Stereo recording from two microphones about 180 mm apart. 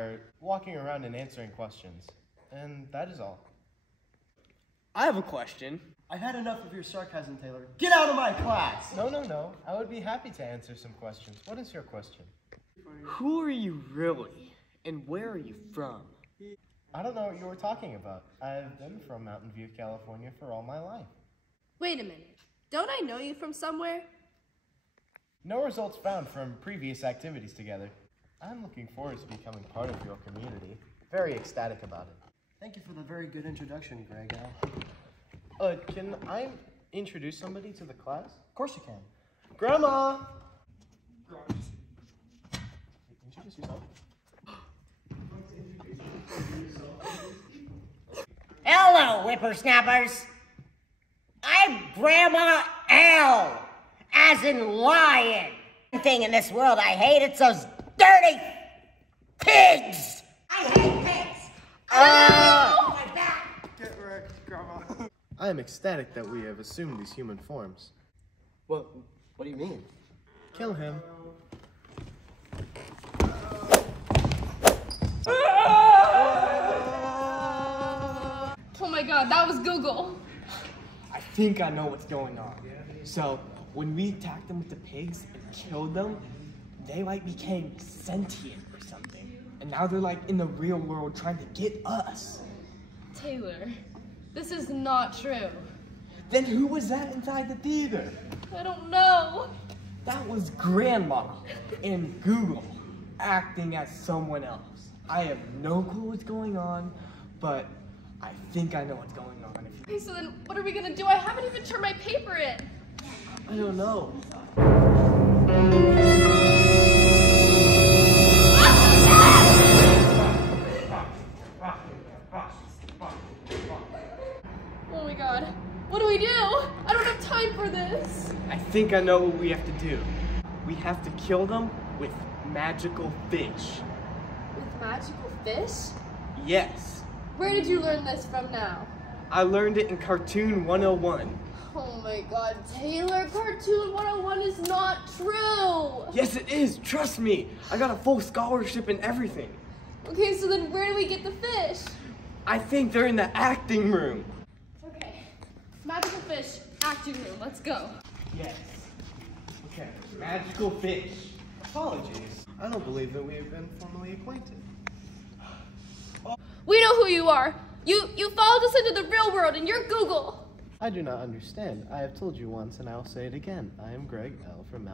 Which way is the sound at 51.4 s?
Centre (ahead or behind).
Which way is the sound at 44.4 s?
Centre (ahead or behind).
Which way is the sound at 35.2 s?
5° right (ahead or behind).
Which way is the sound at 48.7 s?
Centre (ahead or behind).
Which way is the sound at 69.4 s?
Centre (ahead or behind).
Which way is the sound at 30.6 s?
15° right (ahead or behind).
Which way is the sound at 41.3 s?
Centre (ahead or behind).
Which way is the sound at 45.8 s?
Centre (ahead or behind).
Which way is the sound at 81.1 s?
20° right (ahead or behind).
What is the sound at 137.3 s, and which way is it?
A woman's voice, 20° right (ahead or behind).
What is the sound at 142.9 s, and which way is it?
A man's voice, centre (ahead or behind).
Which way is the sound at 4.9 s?
Centre (ahead or behind).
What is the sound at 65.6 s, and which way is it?
Speech, centre (ahead or behind).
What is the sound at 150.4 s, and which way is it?
A woman's voice, 25° right (ahead or behind).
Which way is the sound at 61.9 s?
Centre (ahead or behind).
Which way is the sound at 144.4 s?
20° right (ahead or behind).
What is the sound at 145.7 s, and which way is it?
A man's voice, centre (ahead or behind).